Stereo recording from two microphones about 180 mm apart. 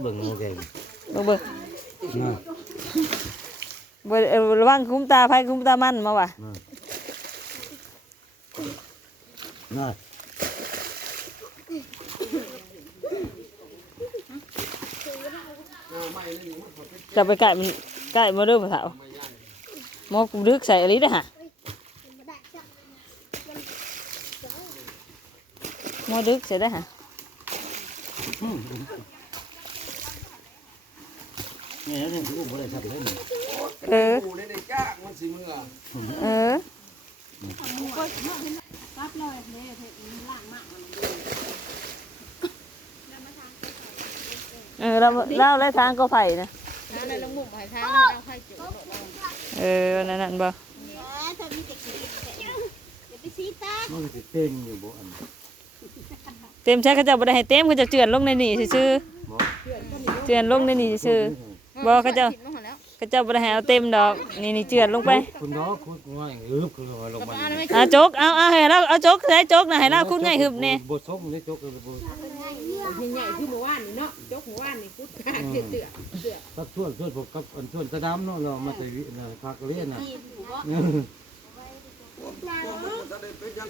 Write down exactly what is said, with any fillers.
เบิ่งโอเคเบิ่งเบิ่งระวังคุ้มตาไฟคุ้มตามันมาว่ะน่าจะไปไก่มันไก่มาเริ่มมาเถอะมอกูดึกใส่อะไรได้ฮะมอดึกใส่ได้ฮะเนี่ยนี่คือผมเลยทำได้เนี่ยเออเออเออเราเล่าไล่ทางก็ไผ่นะเออนั่นนั่นบ่เต็มใช่เขาจะบ่ได้ให้เต็มเขาจะเจือนลงในนี่ซื่อเจือนลงในนี่ซื่อบ่เขาจะเขาจะบ่ได้ให้เอาเต็มดอกนี่นี่เจือนลงไปคุณน้องคุณง่ายฮึบคือลงมาเอาโจกเอาเอาให้เราเอาโจกใส่โจกน่ะให้เราคุณง่ายฮึบนี่บ่โจกนี่โจกเลยบ่ที่ใหญ่ที่หมู่บ้านนี่เนาะโจกหมู่บ้านนี่พุทธะเจือเจือเจือกับส่วนส่วนพวกกับอันส่วนสะดำเนาะเรามาใส่พักเล่นน่ะ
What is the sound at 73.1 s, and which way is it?
A child's voice, 45° left (ahead or behind).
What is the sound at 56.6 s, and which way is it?
Speech, 5° right (ahead or behind).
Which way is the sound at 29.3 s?
20° right (ahead or behind).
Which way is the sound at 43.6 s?
40° right (ahead or behind).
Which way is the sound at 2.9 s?
35° right (ahead or behind).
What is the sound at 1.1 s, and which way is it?
Speech, 25° left (ahead or behind).